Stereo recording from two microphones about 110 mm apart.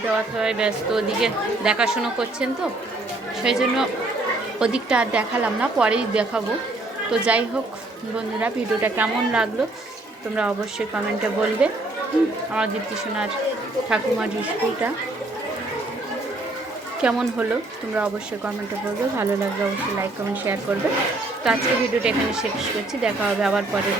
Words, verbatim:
দেওয়া সবাই ব্যস্ত, ওদিকে দেখাশুনো করছেন তো সেই জন্য ওদিকটা আর দেখালাম না, পরেই দেখাবো। তো যাই হোক বন্ধুরা, ভিডিওটা কেমন লাগলো তোমরা অবশ্যই কমেন্টে বলবে। আমার দীপ্তিসোনার ঠাকুমার স্কুলটা কেমন হলো তোমরা অবশ্যই কমেন্টে বলবে। ভালো লাগলে অবশ্যই লাইক কমেন্ট শেয়ার করবে। তো আজকে ভিডিওটা এখানে শেষ করছি, দেখা হবে আবার পরের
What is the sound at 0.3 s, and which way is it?
A woman's voice, 5° right (ahead or behind).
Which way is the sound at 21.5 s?
5° right (ahead or behind).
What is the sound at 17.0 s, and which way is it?
A woman's voice, 10° right (ahead or behind).